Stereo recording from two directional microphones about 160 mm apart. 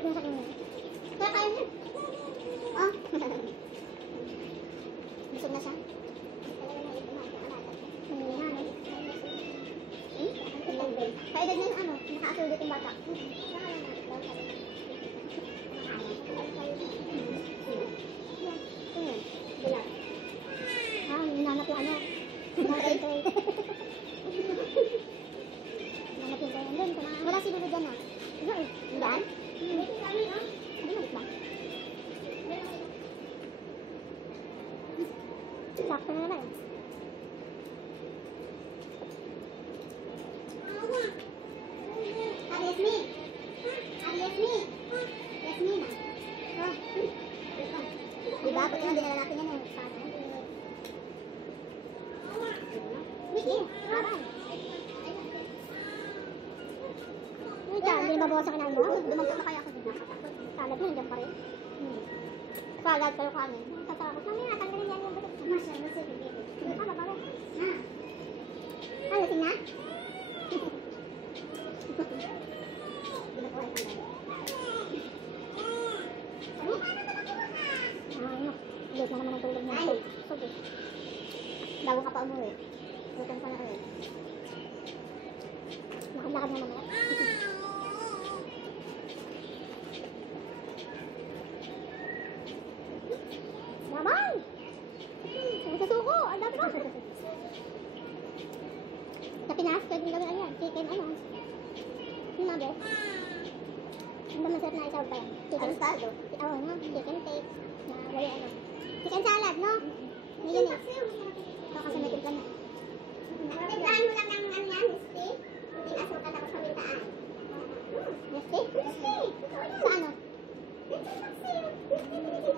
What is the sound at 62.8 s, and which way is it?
A woman's voice, 25° left (ahead or behind).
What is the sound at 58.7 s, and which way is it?
Speech, 30° left (ahead or behind).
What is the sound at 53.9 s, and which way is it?
Chatter, 30° left (ahead or behind).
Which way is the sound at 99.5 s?
25° left (ahead or behind).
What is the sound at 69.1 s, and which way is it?
A woman's voice, 25° left (ahead or behind).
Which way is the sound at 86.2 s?
25° left (ahead or behind).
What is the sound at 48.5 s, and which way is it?
Children playing, 25° left (ahead or behind).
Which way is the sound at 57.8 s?
25° left (ahead or behind).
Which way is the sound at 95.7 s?
30° left (ahead or behind).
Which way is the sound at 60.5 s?
30° left (ahead or behind).